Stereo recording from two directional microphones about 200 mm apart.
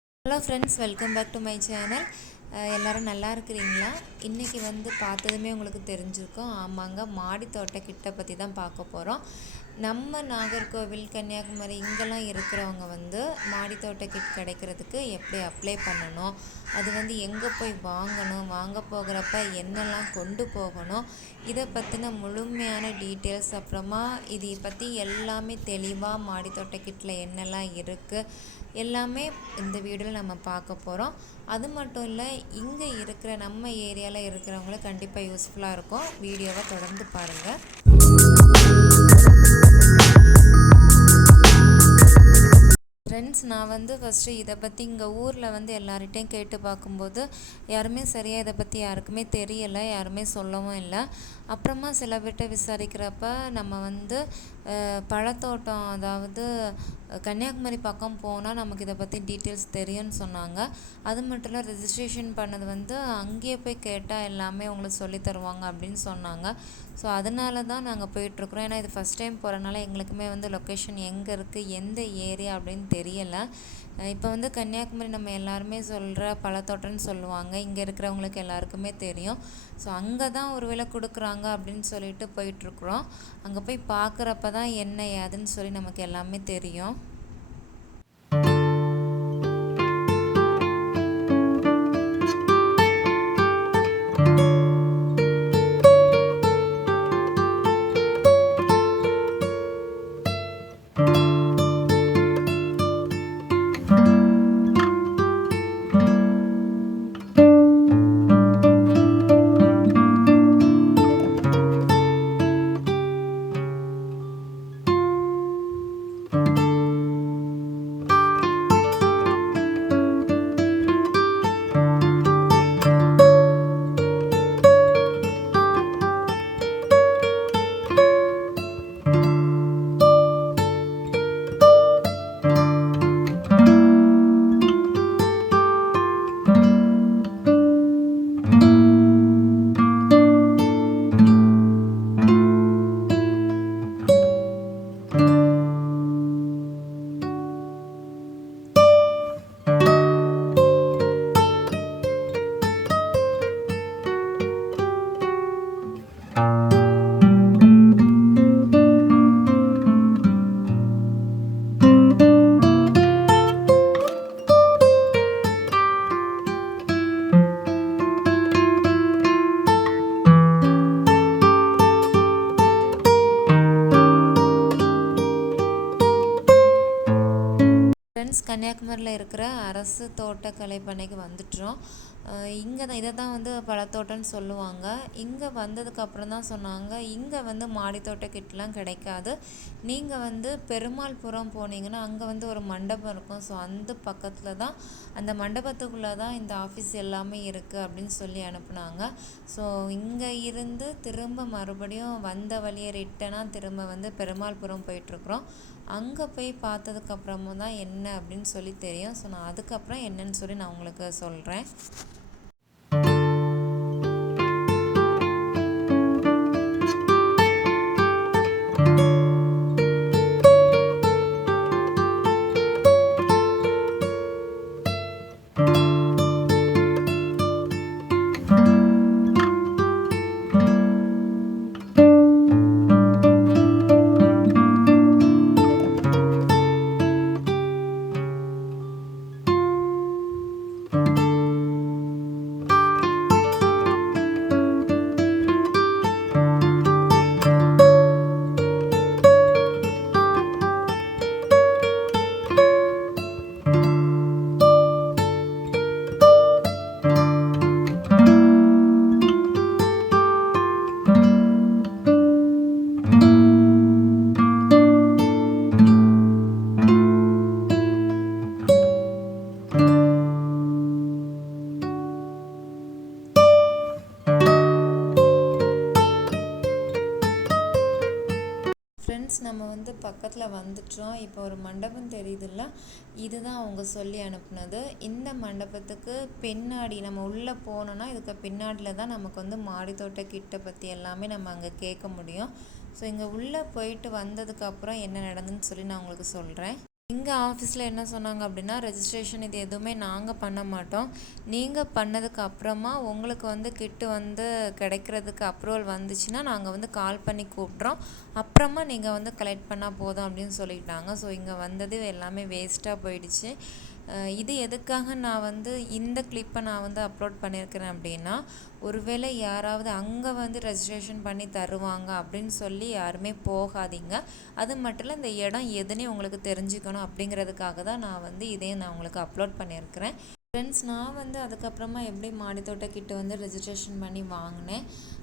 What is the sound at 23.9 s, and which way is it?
A woman's voice, 40° left (ahead or behind).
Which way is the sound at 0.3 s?
45° left (ahead or behind).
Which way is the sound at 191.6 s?
40° left (ahead or behind).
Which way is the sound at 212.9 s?
Centre (ahead or behind).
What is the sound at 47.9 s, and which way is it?
Speech, 50° left (ahead or behind).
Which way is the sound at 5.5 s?
40° left (ahead or behind).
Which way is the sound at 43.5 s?
50° left (ahead or behind).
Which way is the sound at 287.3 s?
35° left (ahead or behind).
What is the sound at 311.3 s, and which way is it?
A woman's voice, 45° left (ahead or behind).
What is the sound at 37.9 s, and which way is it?
Music, centre (ahead or behind).